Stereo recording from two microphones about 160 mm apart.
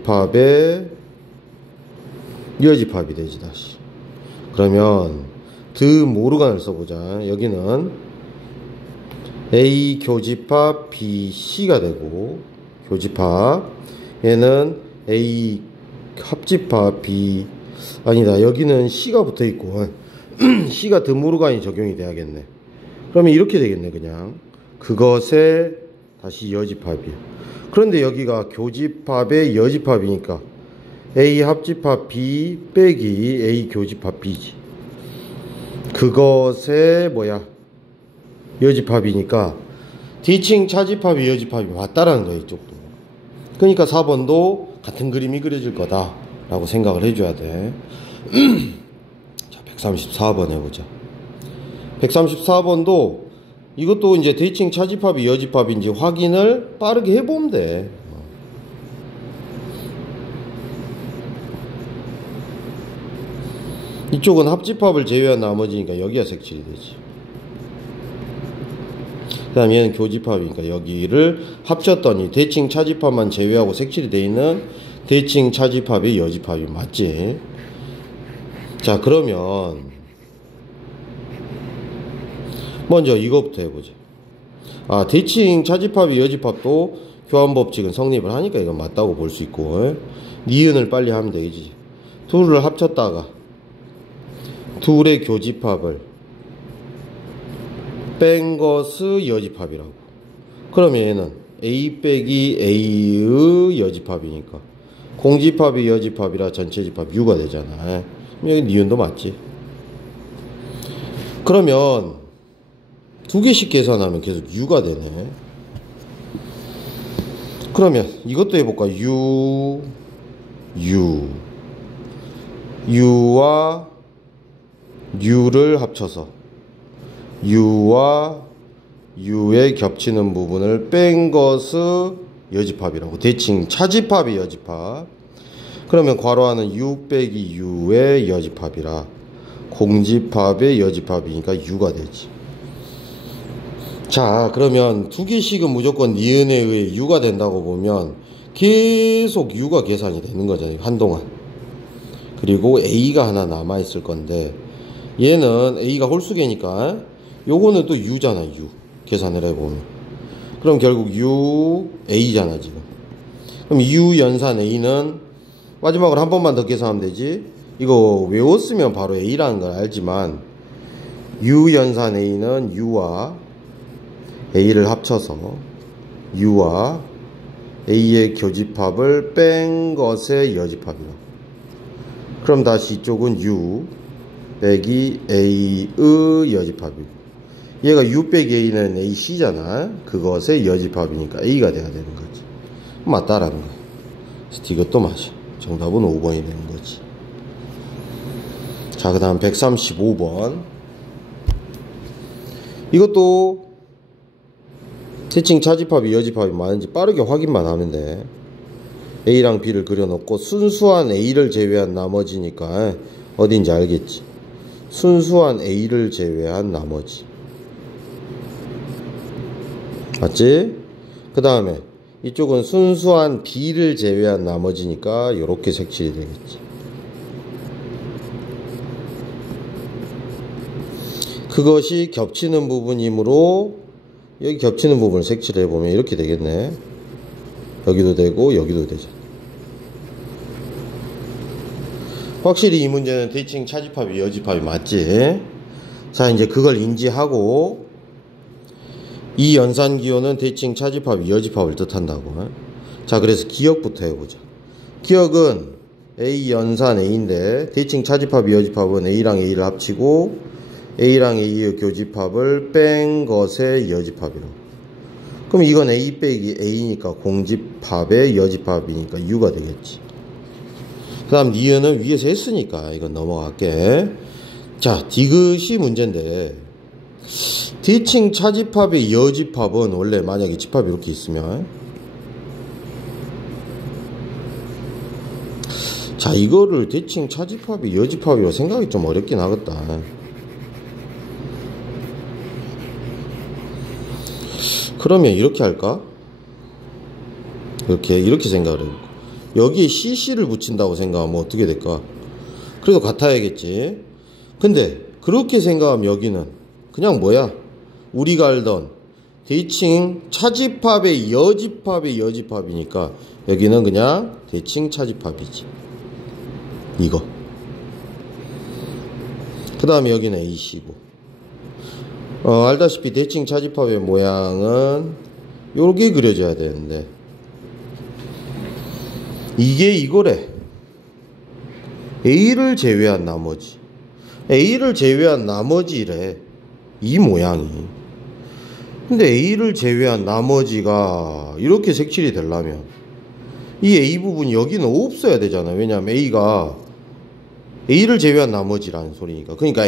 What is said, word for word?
집합의 이어집합이 되지. 다시 그러면 드 모르간을 써보자. 여기는 A 교집합 비 씨가 되고, 교집합 얘는 A 합집합 B, 아니다, 여기는 C가 붙어 있고 C가 드 모르간이 적용이 돼야겠네. 그러면 이렇게 되겠네. 그냥 그것의 다시 여집합이야. 그런데 여기가 교집합의 여집합이니까 A 합집합 B 빼기 A 교집합 B지. 그것의 뭐야, 여집합이니까 D칭 차집합이 여집합이 맞다라는 거야, 이쪽도. 그러니까 사 번도 같은 그림이 그려질 거다 라고 생각을 해줘야 돼. 자, 백삼십사 번 해보자. 백삼십사 번도 이것도 이제 대칭 차집합이 여집합인지 확인을 빠르게 해보면 돼. 이쪽은 합집합을 제외한 나머지니까 여기가 색칠이 되지. 그 다음에 얘는 교집합이니까 여기를 합쳤더니 대칭 차집합만 제외하고 색칠이 되어 있는 대칭 차집합이 여집합이 맞지. 자, 그러면 먼저 이거부터 해보자. 아, 대칭 차집합이 여집합도 교환법칙은 성립을 하니까 이건 맞다고 볼 수 있고, 니은을 빨리 하면 되겠지. 둘을 합쳤다가 둘의 교집합을 뺀 것의 여집합이라고. 그러면 얘는 A 빼기 A의 여집합이니까 공집합이 여집합이라 전체 집합 U가 되잖아. 여기 니은도 맞지. 그러면 두 개씩 계산하면 계속 U가 되네. 그러면 이것도 해볼까? U, U, U와 U를 합쳐서 U와 U의 겹치는 부분을 뺀 것의 여집합이라고. 대칭 차집합이 여집합. 그러면 괄호 안은 U 빼기 U의 여집합이라 공집합의 여집합이니까 U가 되지. 자, 그러면 두 개씩은 무조건 니은에 의해 U가 된다고 보면 계속 U가 계산이 되는 거잖아요, 한동안. 그리고 A가 하나 남아있을 건데 얘는 A가 홀수계니까 요거는 또 U잖아. U 계산을 해보면 그럼 결국 U, A잖아 지금. 그럼 U 연산 A는 마지막으로 한 번만 더 계산하면 되지. 이거 외웠으면 바로 A라는 걸 알지만 U 연산 A는 U와 A를 합쳐서 U와 A의 교집합을 뺀 것의 여집합이다. 그럼 다시 이쪽은 U 빼기 A의 여집합이고, 얘가 U 빼기 A는 에이씨잖아. 그것의 여집합이니까 A가 돼야 되는 거지. 맞다라는 거야. 그래서 이것도 맞아. 정답은 오 번이 되는 거지. 자, 그 다음 백삼십오 번. 이것도 대칭 차집합이 여집합이 맞는지 빠르게 확인만 하면 돼. A랑 B를 그려놓고 순수한 A를 제외한 나머지니까 어딘지 알겠지. 순수한 A를 제외한 나머지. 맞지? 그 다음에 이쪽은 순수한 B를 제외한 나머지니까 이렇게 색칠이 되겠지. 그것이 겹치는 부분이므로 여기 겹치는 부분을 색칠해 보면 이렇게 되겠네. 여기도 되고 여기도 되잖아. 확실히 이 문제는 대칭 차집합이 여집합이 맞지. 자, 이제 그걸 인지하고 이 연산기호는 대칭 차집합이 여집합을 뜻한다고. 자, 그래서 기억부터 해보자. 기억은 A 연산 A인데 대칭 차집합이 여집합은 A랑 A를 합치고 A랑 A의 교집합을 뺀 것의 여집합이라고. 그럼 이건 A 빼기 A니까 공집합의 여집합이니까 U가 되겠지. 그 다음 니은은 위에서 했으니까 이건 넘어갈게. 자, 디귿이 문제인데 대칭 차집합의 여집합은 원래 만약에 집합이 이렇게 있으면, 자, 이거를 대칭 차집합의 여집합이라고 생각이 좀 어렵긴 하겠다. 그러면 이렇게 할까? 이렇게 이렇게 생각을 해볼까? 여기에 씨씨를 붙인다고 생각하면 어떻게 될까? 그래도 같아야겠지. 근데 그렇게 생각하면 여기는 그냥 뭐야? 우리가 알던 대칭 차집합의 여집합의 여집합이니까 여기는 그냥 대칭 차집합이지. 이거. 그 다음에 여기는 에이씨고. 어, 알다시피 대칭 차집합의 모양은 요렇게 그려져야 되는데 이게 이거래. A를 제외한 나머지. A를 제외한 나머지래. 이 모양이. 근데 A를 제외한 나머지가 이렇게 색칠이 되려면 이 A 부분이 여기는 없어야 되잖아. 왜냐하면 A가 A를 제외한 나머지라는 소리니까. 그러니까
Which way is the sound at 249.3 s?
30° left (ahead or behind).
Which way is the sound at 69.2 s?
35° left (ahead or behind).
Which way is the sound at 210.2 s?
25° left (ahead or behind).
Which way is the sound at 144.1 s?
35° left (ahead or behind).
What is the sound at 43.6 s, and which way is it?
A man's voice, 30° left (ahead or behind).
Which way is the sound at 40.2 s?
30° left (ahead or behind).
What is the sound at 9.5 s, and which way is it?
Speech, 30° left (ahead or behind).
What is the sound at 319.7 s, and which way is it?
A man's voice, 30° left (ahead or behind).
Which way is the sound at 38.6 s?
15° left (ahead or behind).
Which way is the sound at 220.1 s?
20° left (ahead or behind).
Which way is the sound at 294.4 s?
30° left (ahead or behind).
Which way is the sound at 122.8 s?
25° left (ahead or behind).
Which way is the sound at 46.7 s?
35° left (ahead or behind).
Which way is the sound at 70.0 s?
35° left (ahead or behind).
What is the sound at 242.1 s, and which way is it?
A man's voice, 25° left (ahead or behind).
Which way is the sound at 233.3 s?
25° left (ahead or behind).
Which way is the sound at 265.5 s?
20° left (ahead or behind).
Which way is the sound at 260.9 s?
25° left (ahead or behind).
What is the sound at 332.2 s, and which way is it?
Speech, 25° left (ahead or behind).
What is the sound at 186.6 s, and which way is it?
A man's voice, 20° left (ahead or behind).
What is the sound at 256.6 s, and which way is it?
Speech, 25° left (ahead or behind).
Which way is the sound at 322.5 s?
30° left (ahead or behind).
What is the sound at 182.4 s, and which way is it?
A man's voice, 25° left (ahead or behind).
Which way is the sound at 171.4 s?
20° left (ahead or behind).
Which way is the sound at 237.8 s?
25° left (ahead or behind).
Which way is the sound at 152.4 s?
35° left (ahead or behind).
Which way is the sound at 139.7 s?
25° left (ahead or behind).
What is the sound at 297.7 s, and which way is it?
Speech, 30° left (ahead or behind).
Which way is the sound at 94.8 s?
30° left (ahead or behind).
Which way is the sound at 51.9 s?
35° left (ahead or behind).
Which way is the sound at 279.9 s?
25° left (ahead or behind).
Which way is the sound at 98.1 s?
35° left (ahead or behind).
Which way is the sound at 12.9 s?
25° left (ahead or behind).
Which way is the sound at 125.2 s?
25° left (ahead or behind).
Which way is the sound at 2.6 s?
25° left (ahead or behind).